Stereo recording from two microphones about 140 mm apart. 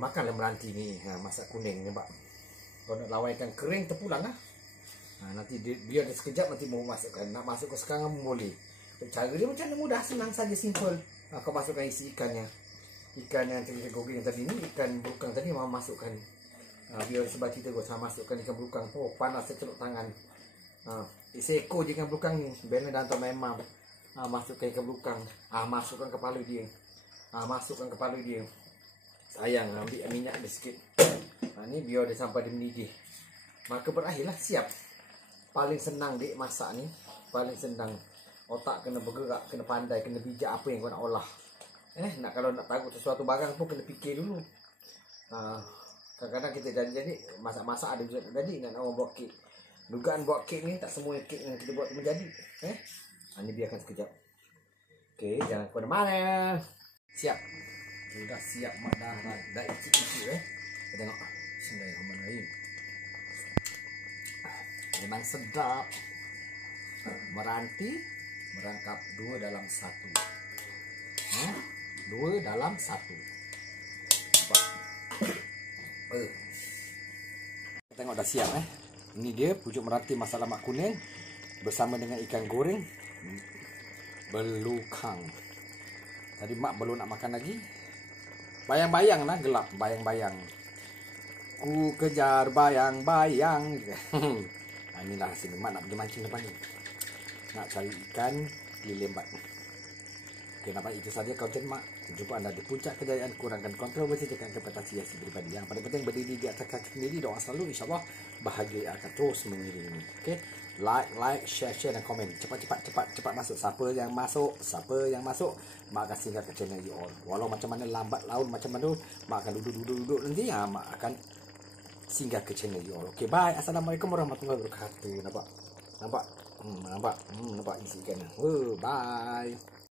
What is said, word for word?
Makanlah meranti ni, ha, masak kuning ni, Pak. Kalau nak lawaikan kering terpulang lah. Ha, nanti dia, biar dia sekejap nanti mau masukkan. Nak masukkan sekarang boleh. Cara dia macam mana mudah, senang saja, simple. Ha, kau masukkan isi ikannya. Ikan yang kita goreng tadi ni, ikan berukang tadi mau masukkan. Ha, biar sebab kita gua sama masukkan ikan berukang. Oh, panas seceluk tangan. Ha, seekor je ikan berukang ni. Benar dan tu memang. Ha, masukkan ikan berukang. Ha, masukkan kepala dia. Ha, masukkan kepala dia. Sayang, ambil minyak dia sikit. Ha, ni biar dia sampai dia mendidih. Maka berakhirlah, siap. Paling senang dek masak ni. Paling senang. Otak kena bergerak, kena pandai, kena bijak apa yang kau nak olah. Eh, nak kalau nak tahu sesuatu barang pun kena fikir dulu. Ha, kadang-kadang kita jadi-jadi masak-masak ada juga tak jadi. Nak orang buat kek. Dugaan buat kek ni tak semua kek yang kita buat tu menjadi. Eh, ha, ni biarkan sekejap. Okey, jangan kepada mana. Siap. Sudah siap mak dah dah, dah icip-icip eh. Kita tengok. Bismillahirrahmanirrahim. Memang sedap. Meranti merangkap dua dalam satu. Eh? Dua dalam satu. Nampak? Eh. Kita tengok dah siap eh. Ini dia pucuk meranti masak lemak kuning bersama dengan ikan goreng belukang. Tadi mak belum nak makan lagi. Bayang-bayang lah gelap, bayang-bayang. Ku kejar bayang-bayang. Nah, inilah hasil mak nak pergi mancing depan ni. Nak cari ikan di lembat. Okey, nampak itu saja konten mak. Jumpa anda di puncak kejayaan, kurangkan kontroversi, tekan ekspektasi pribadi. Yang paling penting berdiri di atas kaki sendiri, doa selalu, insyaAllah bahagia akan terus mengiringi. Okey, like, like, share, share dan komen. Cepat, cepat, cepat, cepat masuk. Siapa yang masuk, siapa yang masuk, mak akan singgah ke channel you all. Walau macam mana lambat laun macam mana, mak akan duduk-duduk-duduk nanti, ha, mak akan singgah ke channel you all. Okey, bye. Assalamualaikum warahmatullahi wabarakatuh. Nampak? Nampak? Hmm, nampak? Hmm, nampak isi ikan. Oh, bye.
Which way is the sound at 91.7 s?
5° left (ahead or behind).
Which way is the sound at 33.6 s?
20° left (ahead or behind).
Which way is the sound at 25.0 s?
20° left (ahead or behind).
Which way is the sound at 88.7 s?
10° left (ahead or behind).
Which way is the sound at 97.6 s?
5° left (ahead or behind).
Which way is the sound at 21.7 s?
20° left (ahead or behind).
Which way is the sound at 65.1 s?
25° left (ahead or behind).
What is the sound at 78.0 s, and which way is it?
Speech, centre (ahead or behind).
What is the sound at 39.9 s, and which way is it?
Speech, 15° left (ahead or behind).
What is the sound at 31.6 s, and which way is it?
Speech, 20° left (ahead or behind).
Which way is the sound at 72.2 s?
30° left (ahead or behind).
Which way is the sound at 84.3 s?
Centre (ahead or behind).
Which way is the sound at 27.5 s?
25° left (ahead or behind).